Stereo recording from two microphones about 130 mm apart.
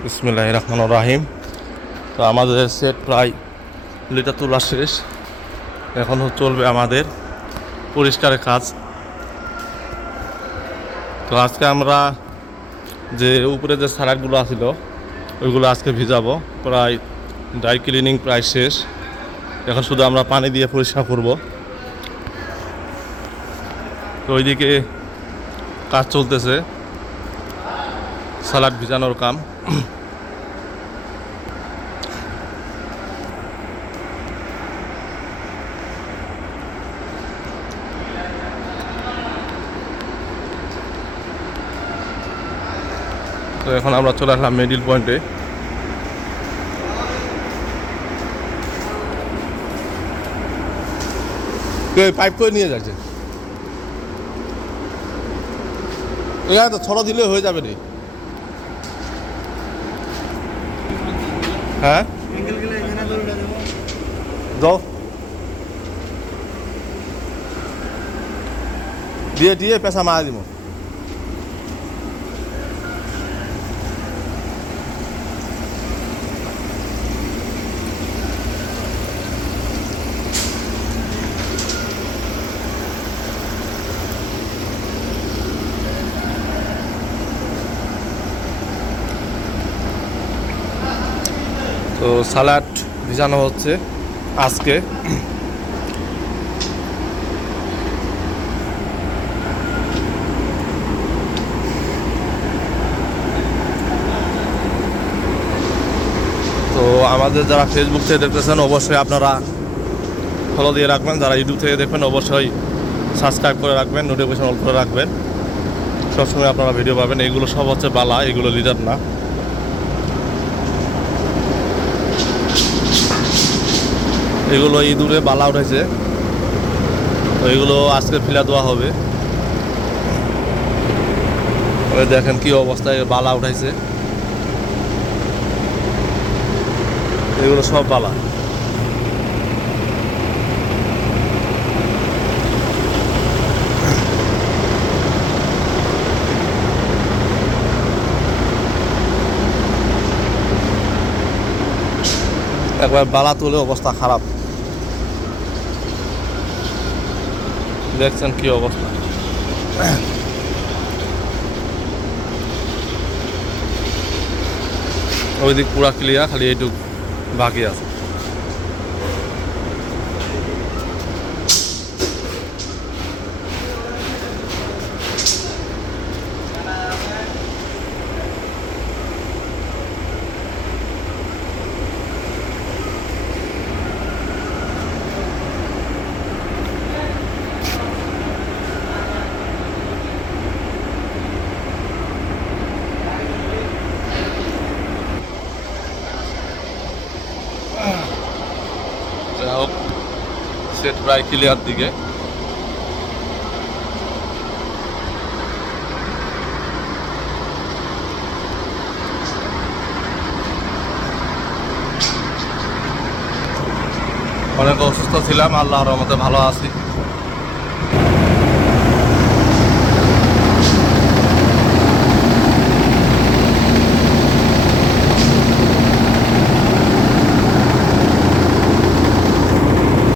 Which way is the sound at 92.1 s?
5° left (ahead or behind).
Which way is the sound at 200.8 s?
10° left (ahead or behind).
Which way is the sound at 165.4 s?
5° left (ahead or behind).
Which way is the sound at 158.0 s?
5° left (ahead or behind).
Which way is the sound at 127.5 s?
5° right (ahead or behind).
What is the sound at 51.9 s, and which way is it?
A man's voice, 15° left (ahead or behind).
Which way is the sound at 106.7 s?
15° left (ahead or behind).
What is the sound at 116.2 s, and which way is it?
Speech, 30° left (ahead or behind).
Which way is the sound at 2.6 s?
20° left (ahead or behind).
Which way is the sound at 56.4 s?
35° left (ahead or behind).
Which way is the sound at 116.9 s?
10° left (ahead or behind).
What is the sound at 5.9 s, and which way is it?
Speech, 20° left (ahead or behind).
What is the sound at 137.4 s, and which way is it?
Speech, 20° left (ahead or behind).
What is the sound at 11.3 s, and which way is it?
A man's voice, 5° left (ahead or behind).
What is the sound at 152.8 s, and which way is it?
Speech, 15° left (ahead or behind).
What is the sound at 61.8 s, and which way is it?
Speech, 5° left (ahead or behind).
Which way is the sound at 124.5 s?
10° right (ahead or behind).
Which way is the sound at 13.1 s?
15° left (ahead or behind).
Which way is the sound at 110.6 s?
10° left (ahead or behind).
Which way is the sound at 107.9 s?
5° right (ahead or behind).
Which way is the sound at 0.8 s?
5° right (ahead or behind).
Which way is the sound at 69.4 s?
25° left (ahead or behind).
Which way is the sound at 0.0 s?
15° left (ahead or behind).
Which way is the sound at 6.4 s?
5° left (ahead or behind).